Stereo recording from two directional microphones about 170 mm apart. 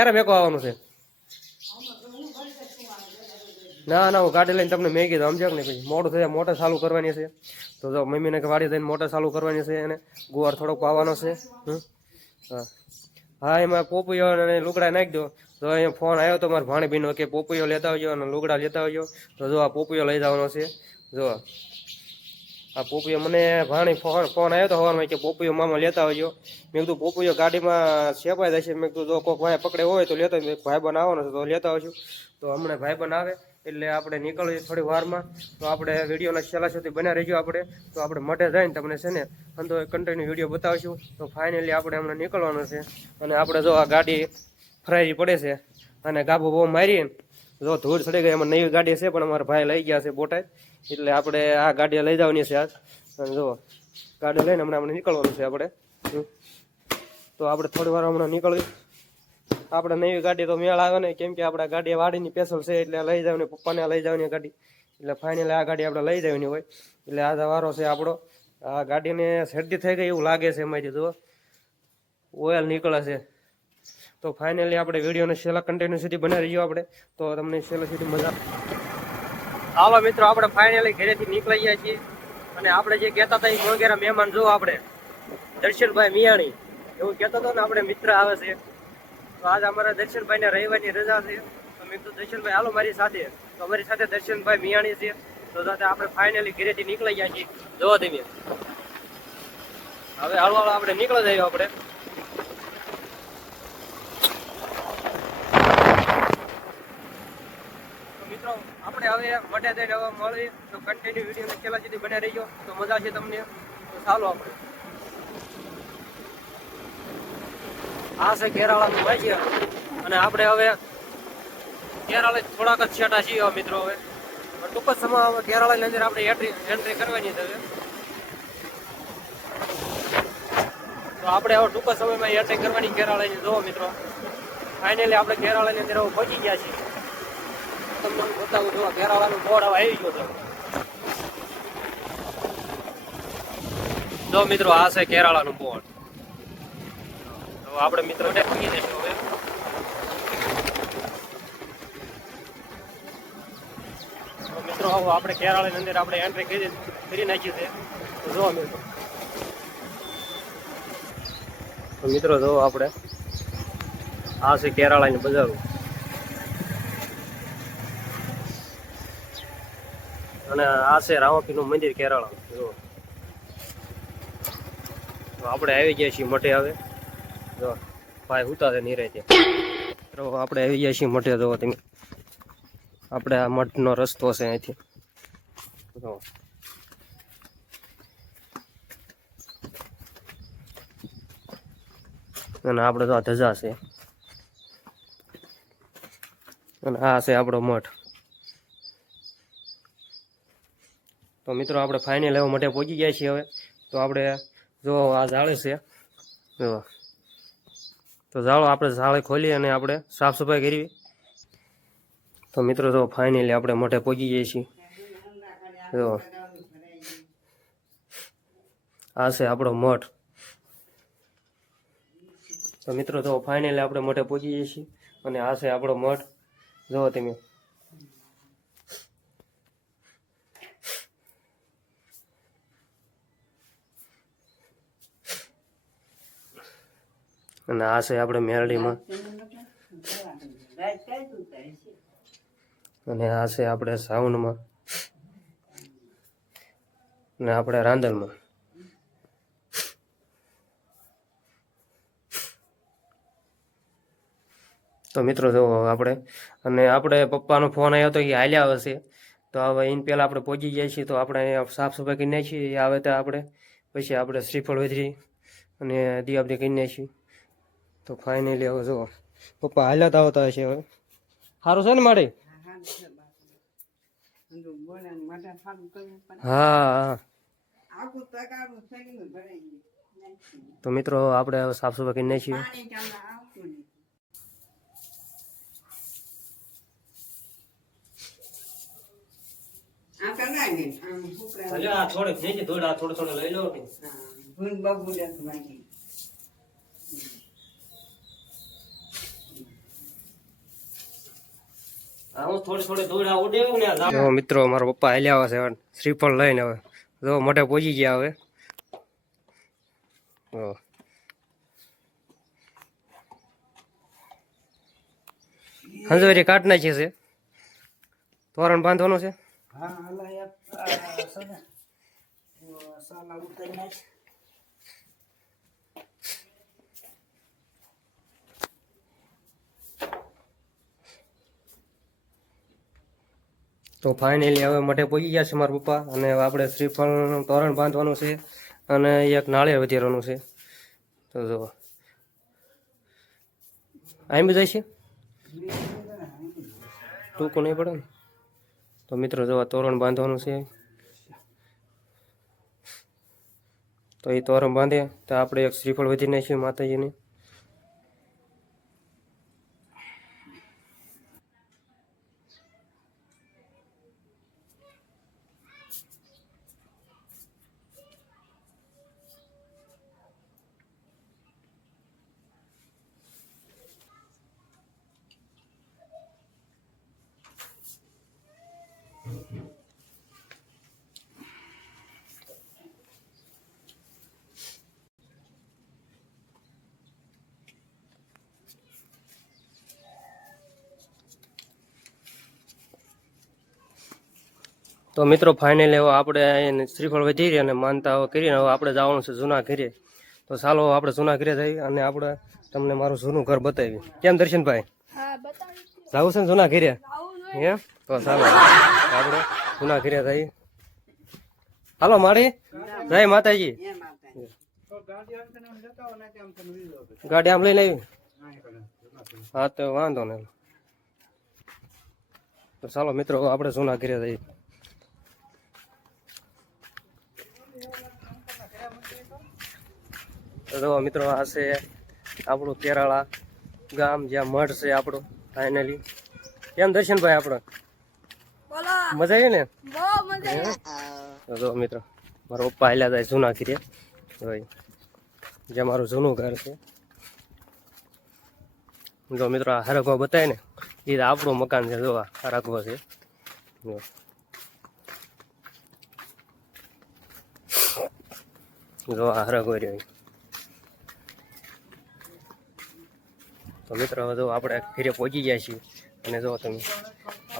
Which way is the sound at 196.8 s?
5° right (ahead or behind).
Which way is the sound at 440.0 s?
15° left (ahead or behind).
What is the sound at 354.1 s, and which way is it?
Speech, 10° left (ahead or behind).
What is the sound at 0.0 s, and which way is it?
Speech, 10° left (ahead or behind).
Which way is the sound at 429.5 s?
Centre (ahead or behind).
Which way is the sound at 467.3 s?
Centre (ahead or behind).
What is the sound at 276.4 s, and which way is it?
Speech, 10° left (ahead or behind).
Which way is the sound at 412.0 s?
20° left (ahead or behind).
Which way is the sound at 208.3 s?
10° left (ahead or behind).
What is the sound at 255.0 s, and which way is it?
Speech, 5° left (ahead or behind).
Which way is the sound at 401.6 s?
15° left (ahead or behind).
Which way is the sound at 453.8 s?
10° left (ahead or behind).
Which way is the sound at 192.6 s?
5° left (ahead or behind).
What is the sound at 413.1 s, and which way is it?
Speech, centre (ahead or behind).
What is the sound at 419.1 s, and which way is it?
Speech, 10° left (ahead or behind).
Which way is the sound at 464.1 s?
5° right (ahead or behind).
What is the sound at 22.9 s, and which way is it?
A man's voice, 5° left (ahead or behind).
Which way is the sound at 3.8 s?
20° left (ahead or behind).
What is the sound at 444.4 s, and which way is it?
Speech, 10° left (ahead or behind).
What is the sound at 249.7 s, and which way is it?
Sneeze, centre (ahead or behind).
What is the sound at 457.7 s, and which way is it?
Sneeze, 5° left (ahead or behind).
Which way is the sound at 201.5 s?
Centre (ahead or behind).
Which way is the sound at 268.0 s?
20° left (ahead or behind).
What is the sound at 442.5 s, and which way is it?
Speech, 15° left (ahead or behind).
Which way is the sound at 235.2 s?
Centre (ahead or behind).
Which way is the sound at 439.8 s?
Centre (ahead or behind).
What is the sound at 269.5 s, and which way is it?
Speech, 45° left (ahead or behind).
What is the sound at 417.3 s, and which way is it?
A man's voice, 15° left (ahead or behind).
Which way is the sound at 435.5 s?
15° right (ahead or behind).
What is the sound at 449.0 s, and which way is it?
Speech, 5° left (ahead or behind).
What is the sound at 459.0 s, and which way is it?
Speech, 10° left (ahead or behind).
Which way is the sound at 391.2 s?
30° right (ahead or behind).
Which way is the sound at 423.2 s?
20° left (ahead or behind).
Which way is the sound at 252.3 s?
10° left (ahead or behind).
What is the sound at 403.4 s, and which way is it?
Speech, centre (ahead or behind).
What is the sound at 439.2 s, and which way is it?
Speech, 15° right (ahead or behind).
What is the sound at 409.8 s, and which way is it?
Speech, 10° left (ahead or behind).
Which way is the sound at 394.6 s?
5° left (ahead or behind).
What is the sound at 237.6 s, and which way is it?
Speech, centre (ahead or behind).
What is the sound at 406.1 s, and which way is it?
Speech, 15° left (ahead or behind).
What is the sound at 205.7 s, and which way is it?
Speech, 10° right (ahead or behind).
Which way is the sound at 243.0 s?
5° left (ahead or behind).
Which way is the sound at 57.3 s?
10° left (ahead or behind).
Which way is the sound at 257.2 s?
5° left (ahead or behind).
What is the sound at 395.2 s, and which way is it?
Speech, 5° left (ahead or behind).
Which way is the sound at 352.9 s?
5° left (ahead or behind).